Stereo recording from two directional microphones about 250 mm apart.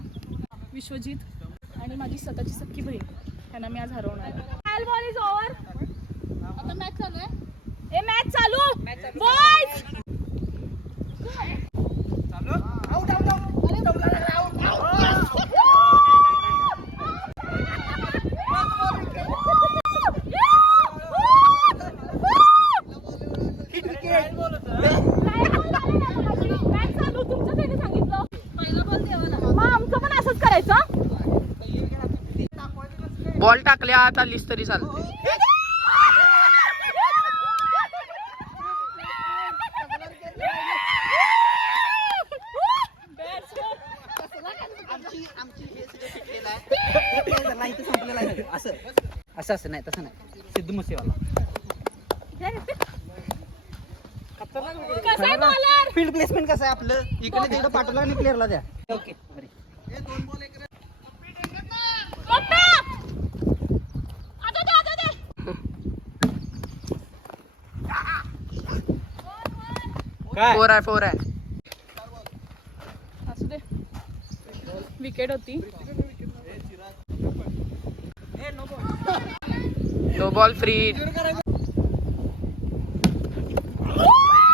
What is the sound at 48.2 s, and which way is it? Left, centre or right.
Speech, right.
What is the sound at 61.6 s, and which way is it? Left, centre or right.
Chop, centre.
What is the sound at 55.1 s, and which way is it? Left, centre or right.
Speech, right.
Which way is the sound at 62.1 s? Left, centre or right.
Centre.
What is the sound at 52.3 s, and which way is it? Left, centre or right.
Clip-clop, centre.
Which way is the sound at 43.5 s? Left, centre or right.
Left.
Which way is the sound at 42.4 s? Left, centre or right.
Centre.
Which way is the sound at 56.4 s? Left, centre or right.
Left.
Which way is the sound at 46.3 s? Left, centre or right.
Left.